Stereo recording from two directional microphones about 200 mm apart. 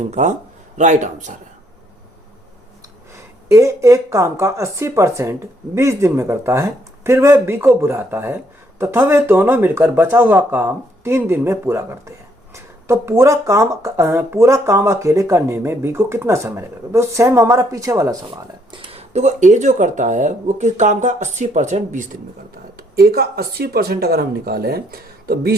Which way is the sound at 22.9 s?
50° right (ahead or behind).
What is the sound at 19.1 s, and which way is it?
Speech, 35° right (ahead or behind).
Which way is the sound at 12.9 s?
15° right (ahead or behind).